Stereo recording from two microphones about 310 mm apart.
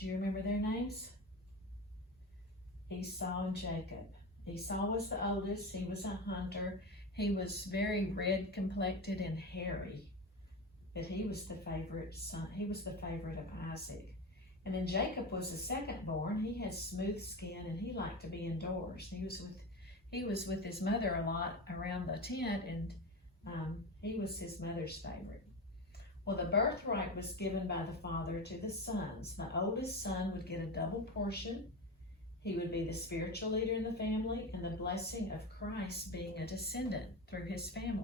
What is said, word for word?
Do you remember their names? Esau and Jacob. Esau was the oldest. He was a hunter. He was very red complected and hairy, but he was the favorite son. He was the favorite of Isaac. And then Jacob was the second born. He had smooth skin and he liked to be indoors. He was with he was with his mother a lot around the tent, and um, he was his mother's favorite. Well, the birthright was given by the father to the sons. The oldest son would get a double portion. He would be the spiritual leader in the family, and the blessing of Christ being a descendant through his family.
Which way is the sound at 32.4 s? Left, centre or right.
Left.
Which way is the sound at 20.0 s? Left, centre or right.
Left.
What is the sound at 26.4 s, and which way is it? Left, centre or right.
Speech, left.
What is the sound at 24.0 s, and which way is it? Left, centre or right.
Speech, left.